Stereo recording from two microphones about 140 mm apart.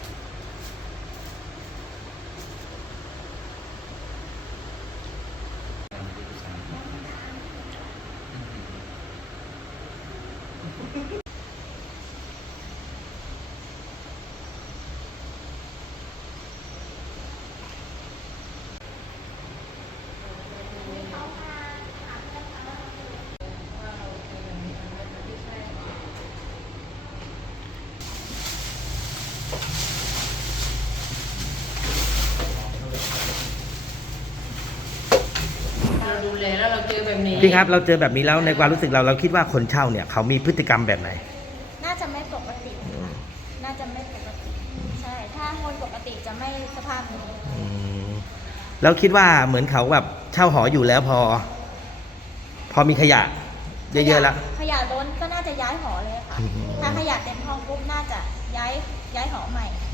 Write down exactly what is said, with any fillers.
ดูแลแล้วเราเจอแบบนี้พี่ครับเราเจอแบบนี้แล้วในความรู้สึกเราเราคิดว่าคนเช่าเนี่ยเขามีพฤติกรรมแบบไหนน่าจะไม่ปกติน่าจะไม่ปกติใช่ถ้าคนปกติจะไม่สภาพนี้แล้วคิดว่าเหมือนเขาแบบเช่าหออยู่แล้วพอพอมีขยะเยอะๆแล้วขยะล้นก็น่าจะย้ายหอเลยค่ะถ้าขยะเต็มห้องปุ๊บน่าจะย้ายย้ายหอใหม่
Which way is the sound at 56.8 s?
25° left (ahead or behind).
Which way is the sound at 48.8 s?
15° left (ahead or behind).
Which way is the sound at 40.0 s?
20° left (ahead or behind).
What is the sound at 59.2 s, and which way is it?
A man's voice, 25° left (ahead or behind).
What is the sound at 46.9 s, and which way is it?
A man's voice, 20° left (ahead or behind).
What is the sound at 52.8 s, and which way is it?
A man's voice, 25° left (ahead or behind).